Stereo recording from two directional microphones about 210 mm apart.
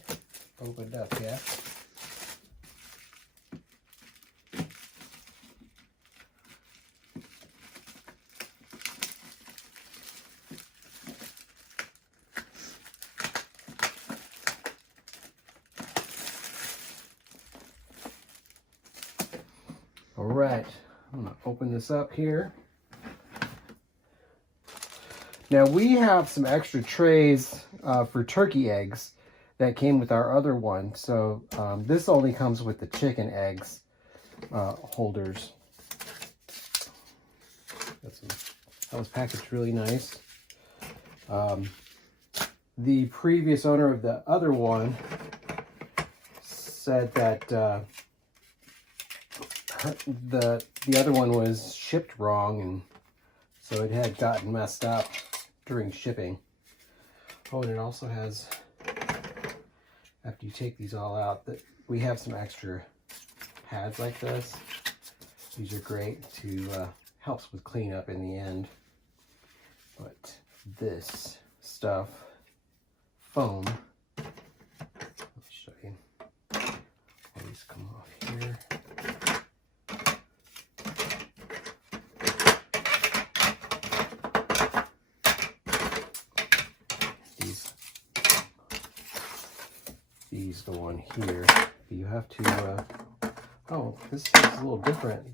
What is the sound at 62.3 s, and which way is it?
Speech, 5° left (ahead or behind).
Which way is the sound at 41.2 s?
20° left (ahead or behind).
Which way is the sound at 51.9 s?
10° left (ahead or behind).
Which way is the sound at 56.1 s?
15° left (ahead or behind).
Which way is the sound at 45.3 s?
Centre (ahead or behind).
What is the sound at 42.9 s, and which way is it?
Speech, 15° left (ahead or behind).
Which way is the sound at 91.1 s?
Centre (ahead or behind).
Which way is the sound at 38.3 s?
Centre (ahead or behind).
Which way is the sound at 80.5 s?
Centre (ahead or behind).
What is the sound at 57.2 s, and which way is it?
Cash register, centre (ahead or behind).